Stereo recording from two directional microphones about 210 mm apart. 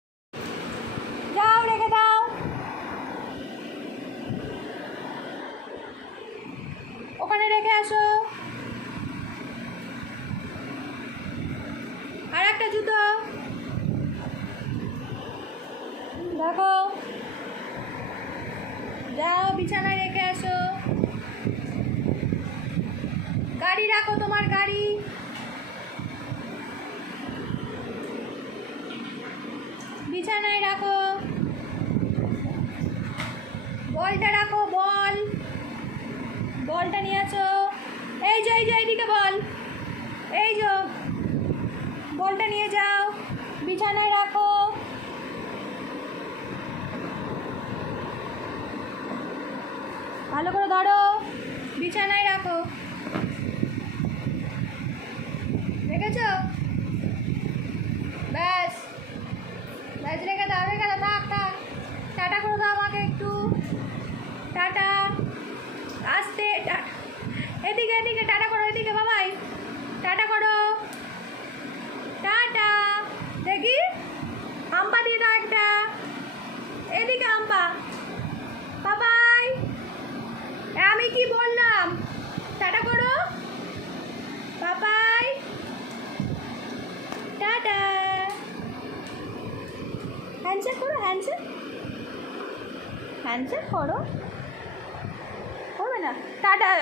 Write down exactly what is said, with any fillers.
যাও রেখে দাও। ওখানে রেখে আসো। আর একটা জুতো দেখো, যাও বিছানায় রেখে আসো। গাড়ি রাখো, তোমার গাড়ি। বিছানায় রাখো। বলটা রাখো, বল বলটা নিয়ে আসো। এই যে এই যে এইদিকে বল, এই যে বলটা নিয়ে যাও, বিছানায় রাখো। ভালো করে ধরো, বিছানায় রাখো। রেখেছো? ব্যাস ব্যাস রেখে দাও, রেখে দাও। থাক থাক, টাটা করে দাও আমাকে একটু। টাটা, আসতে এদিকে এদিকে টাটা করো, এদিকে বাবাই টাটা করো। টাটা, দেখি আম্পা দিয়ে দাও একটা, এদিকে আম্পা। বাবাই, আমি কি বললাম? টাটা করো বাবাই, টাটা। হ্যান্ডশেক করো, হ্যান্ডশেক হ্যান্ডশেক করো, করবে না? টাটা।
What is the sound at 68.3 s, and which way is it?
Speech, 55° right (ahead or behind).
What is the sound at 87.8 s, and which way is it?
Child singing, 15° right (ahead or behind).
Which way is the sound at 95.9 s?
15° right (ahead or behind).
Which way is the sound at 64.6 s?
15° right (ahead or behind).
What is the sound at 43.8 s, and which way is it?
Child singing, 20° right (ahead or behind).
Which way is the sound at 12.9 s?
15° right (ahead or behind).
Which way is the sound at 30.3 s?
15° right (ahead or behind).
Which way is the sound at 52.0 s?
15° right (ahead or behind).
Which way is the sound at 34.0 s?
10° right (ahead or behind).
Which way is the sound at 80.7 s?
10° right (ahead or behind).